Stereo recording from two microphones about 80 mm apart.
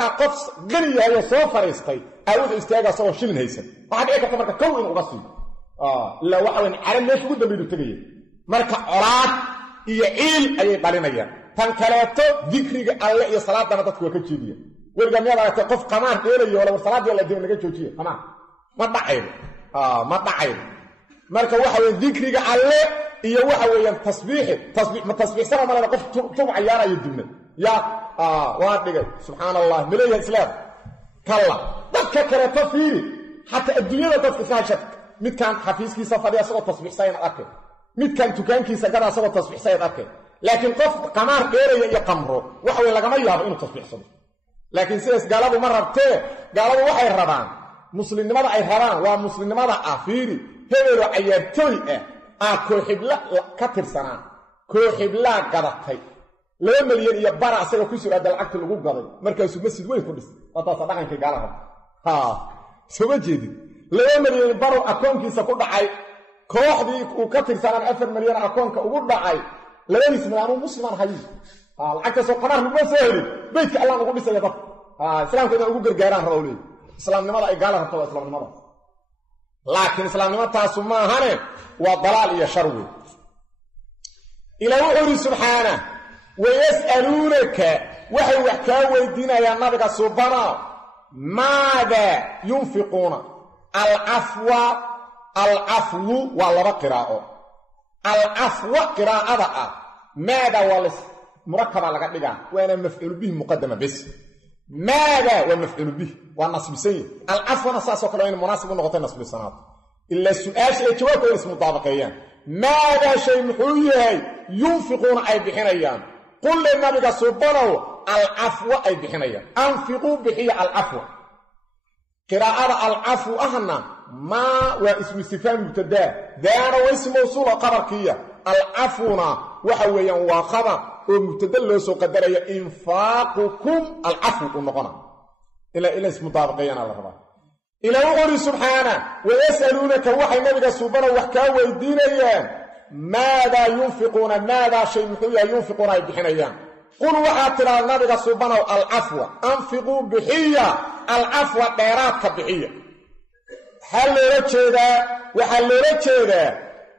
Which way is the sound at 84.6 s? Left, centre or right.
Centre.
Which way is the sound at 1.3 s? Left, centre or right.
Centre.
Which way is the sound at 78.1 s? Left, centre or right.
Centre.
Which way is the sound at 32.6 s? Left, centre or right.
Left.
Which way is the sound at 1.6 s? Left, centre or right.
Centre.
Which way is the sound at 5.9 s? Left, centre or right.
Left.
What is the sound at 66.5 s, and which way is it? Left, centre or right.
A man's voice, centre.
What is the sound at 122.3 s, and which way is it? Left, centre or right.
A man's voice, centre.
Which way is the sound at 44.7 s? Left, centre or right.
Centre.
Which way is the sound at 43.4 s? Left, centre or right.
Centre.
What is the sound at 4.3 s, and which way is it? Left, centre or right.
A man's voice, left.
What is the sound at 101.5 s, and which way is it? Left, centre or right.
A man's voice, centre.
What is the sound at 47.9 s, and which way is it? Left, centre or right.
A man's voice, centre.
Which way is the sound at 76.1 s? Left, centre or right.
Centre.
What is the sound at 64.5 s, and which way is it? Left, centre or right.
A man's voice, left.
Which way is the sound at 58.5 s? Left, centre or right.
Centre.